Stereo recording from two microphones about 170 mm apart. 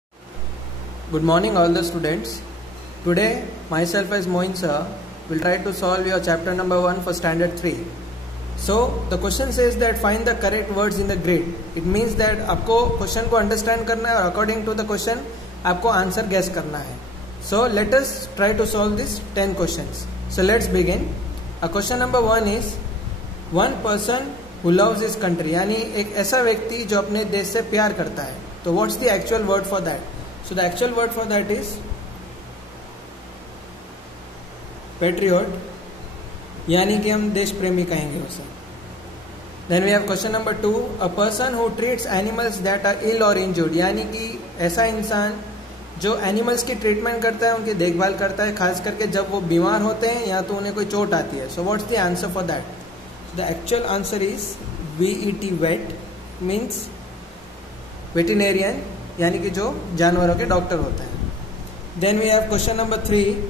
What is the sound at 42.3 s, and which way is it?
A man's voice, 25° left (ahead or behind).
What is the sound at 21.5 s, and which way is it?
A man's voice, 25° left (ahead or behind).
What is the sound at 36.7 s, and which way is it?
Speech, 35° left (ahead or behind).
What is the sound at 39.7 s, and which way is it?
A man's voice, 20° left (ahead or behind).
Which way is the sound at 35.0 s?
35° left (ahead or behind).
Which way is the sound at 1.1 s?
20° left (ahead or behind).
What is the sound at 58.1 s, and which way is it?
A man's voice, 20° left (ahead or behind).